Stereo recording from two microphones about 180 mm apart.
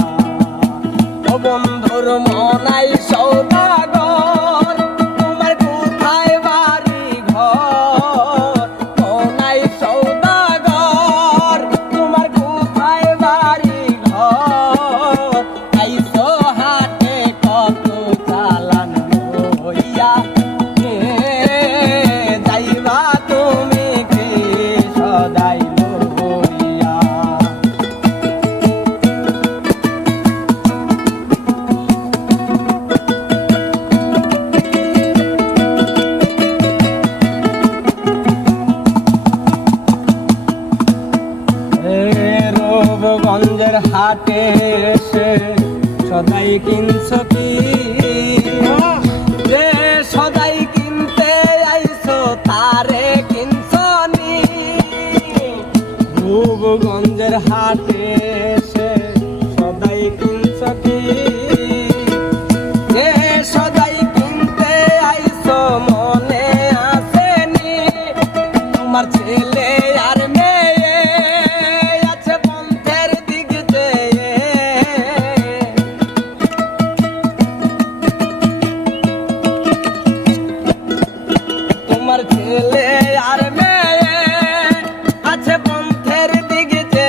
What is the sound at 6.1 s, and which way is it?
Music, 25° left (ahead or behind).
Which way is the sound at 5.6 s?
Centre (ahead or behind).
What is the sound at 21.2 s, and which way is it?
Music, 25° left (ahead or behind).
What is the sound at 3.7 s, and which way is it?
Music, 25° left (ahead or behind).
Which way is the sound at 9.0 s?
Centre (ahead or behind).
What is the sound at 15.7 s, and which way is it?
Music, 35° left (ahead or behind).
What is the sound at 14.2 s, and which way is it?
Music, centre (ahead or behind).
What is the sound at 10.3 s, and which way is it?
Music, 30° left (ahead or behind).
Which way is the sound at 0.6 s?
60° left (ahead or behind).